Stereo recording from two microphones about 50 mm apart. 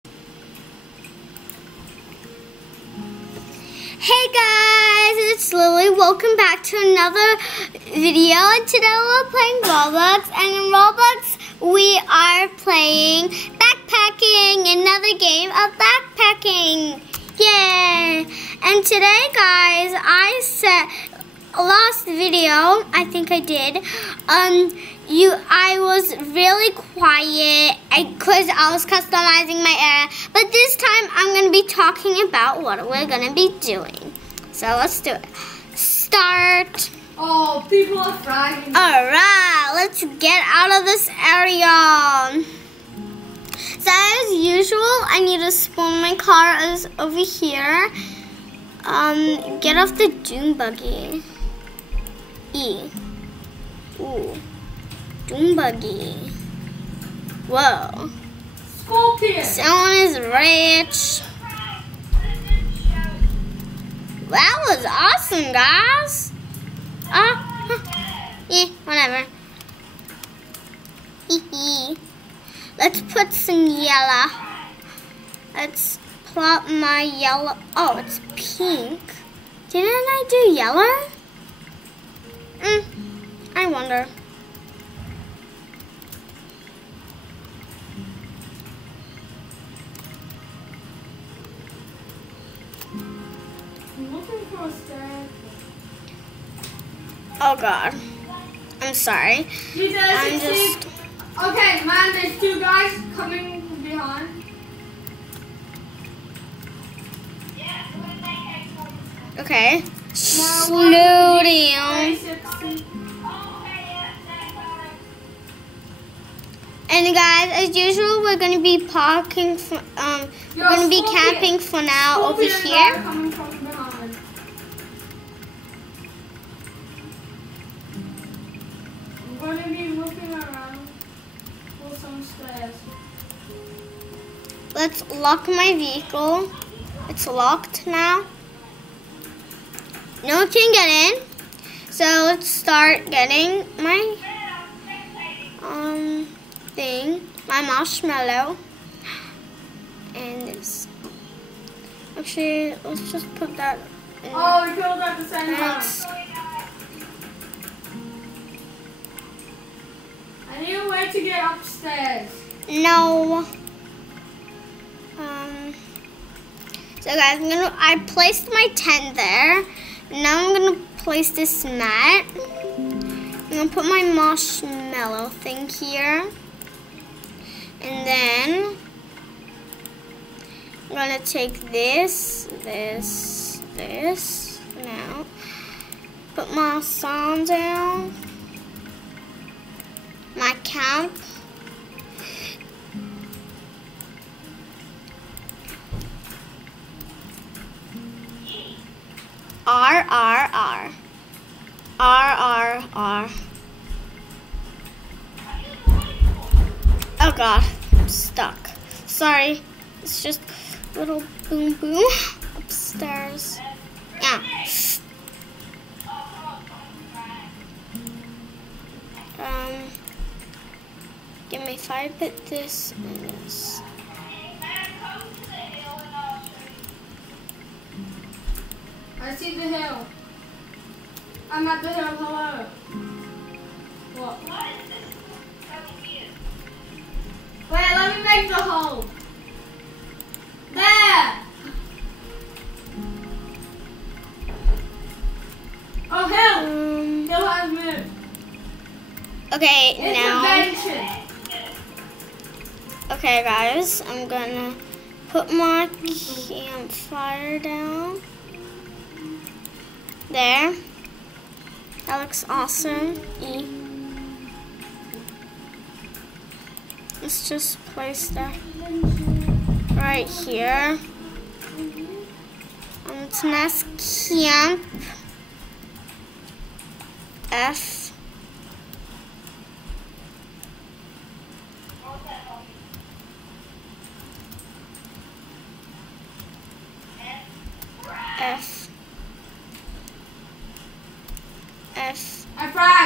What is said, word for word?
Hey guys, it's Lily. Welcome back to another video. And today we're playing Roblox. And in Roblox, we are playing backpacking, another game of backpacking. Yay! And today, guys, I said last video, I think I did. Um, you, I was really quiet because I, I was customizing my area. But this time, I'm going to be talking about what we're going to be doing. So let's do it. Start. Oh, people are frying. All right, let's get out of this area. So as usual, I need to spawn my car is over here. Um, get off the Doom buggy. E. Ooh. Doom buggy. Whoa. Scorpion. Someone is rich. That was awesome, guys. Ah. Uh, yeah, whatever. Hee hee. Let's put some yellow. Let's plop my yellow. Oh, it's pink. Didn't I do yellow? Mm, I wonder. I'm looking for a stack. Oh God. I'm sorry. I'm just. Okay, man, there's two guys coming behind. Okay. Slow down. And guys, as usual, we're gonna be parking. For, um, we're gonna be camping for now over here. I'm gonna be looking around for some stairs. Let's lock my vehicle. It's locked now. No one can get in. So let's start getting my um thing, my marshmallow, and this. Actually, let's just put that in. Oh, we killed at the same time. I need a way to get upstairs. No. Um. So guys, I'm gonna. I placed my tent there. Now I'm gonna place this mat. I'm gonna put my marshmallow thing here. And then I'm gonna take this, this, this, now. Put my sand down. My camp. R, R, R. R, R, R. Oh God, I'm stuck. Sorry, it's just a little boom boom upstairs. Yeah. Um, give me five bit this and this. I see the hill. I'm at the hill. Hello. What? What is this? Wait, let me make the hole. There. Oh, hill. Um, hill has moved. Okay, it's now. Okay, guys, I'm gonna put my campfire down. There. That looks awesome. E. Let's just place that right here. Um, it's a nice camp. F. F. F. I fried.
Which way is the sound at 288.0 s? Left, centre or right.
Centre.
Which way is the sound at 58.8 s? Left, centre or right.
Left.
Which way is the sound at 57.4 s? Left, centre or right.
Centre.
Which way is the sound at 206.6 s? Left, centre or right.
Centre.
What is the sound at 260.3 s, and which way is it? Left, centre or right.
Speech, centre.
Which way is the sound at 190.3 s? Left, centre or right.
Centre.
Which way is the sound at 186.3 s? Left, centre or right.
Centre.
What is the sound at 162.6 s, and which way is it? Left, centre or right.
A woman's voice, centre.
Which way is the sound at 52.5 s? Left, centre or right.
Centre.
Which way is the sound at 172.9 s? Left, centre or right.
Centre.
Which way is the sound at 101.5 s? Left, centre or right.
Left.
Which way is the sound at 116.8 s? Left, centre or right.
Centre.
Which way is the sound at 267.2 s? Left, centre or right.
Centre.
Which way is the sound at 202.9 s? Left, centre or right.
Centre.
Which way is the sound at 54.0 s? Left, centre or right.
Centre.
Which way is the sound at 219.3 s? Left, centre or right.
Centre.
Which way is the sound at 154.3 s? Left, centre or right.
Left.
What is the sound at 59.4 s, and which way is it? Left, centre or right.
Child singing, centre.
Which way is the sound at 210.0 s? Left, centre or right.
Centre.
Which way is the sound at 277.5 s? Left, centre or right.
Centre.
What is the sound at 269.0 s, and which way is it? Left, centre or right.
Music, centre.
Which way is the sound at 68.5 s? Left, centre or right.
Centre.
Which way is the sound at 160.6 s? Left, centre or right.
Left.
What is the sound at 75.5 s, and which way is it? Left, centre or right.
A woman's voice, centre.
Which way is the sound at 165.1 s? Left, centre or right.
Centre.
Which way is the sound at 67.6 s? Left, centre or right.
Centre.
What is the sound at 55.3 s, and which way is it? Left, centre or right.
Child singing, centre.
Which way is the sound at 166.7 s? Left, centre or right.
Centre.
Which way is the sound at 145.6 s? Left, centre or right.
Centre.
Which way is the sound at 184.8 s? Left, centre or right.
Centre.